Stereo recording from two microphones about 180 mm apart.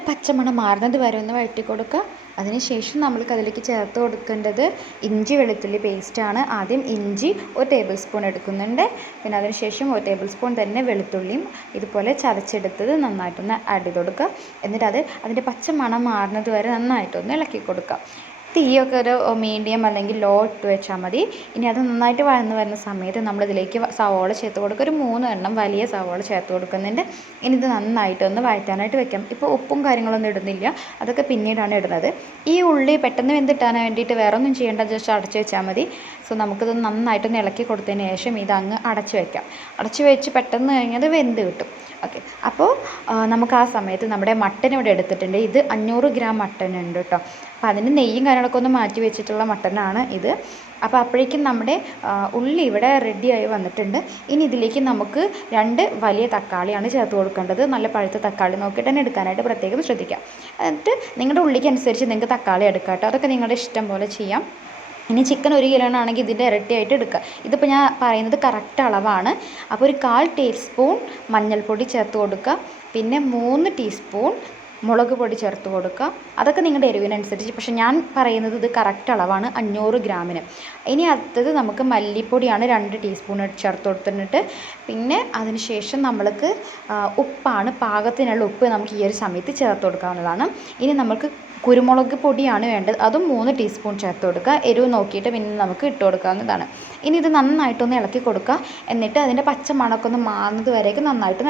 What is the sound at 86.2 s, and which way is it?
A woman's voice, 20° right (ahead or behind).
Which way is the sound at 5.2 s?
15° right (ahead or behind).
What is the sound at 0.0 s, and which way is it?
A woman's voice, 30° right (ahead or behind).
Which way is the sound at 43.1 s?
10° right (ahead or behind).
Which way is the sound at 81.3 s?
5° right (ahead or behind).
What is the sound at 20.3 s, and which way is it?
A woman's voice, 10° right (ahead or behind).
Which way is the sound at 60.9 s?
5° right (ahead or behind).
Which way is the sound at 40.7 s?
Centre (ahead or behind).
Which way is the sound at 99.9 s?
20° right (ahead or behind).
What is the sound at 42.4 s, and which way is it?
Speech, 20° right (ahead or behind).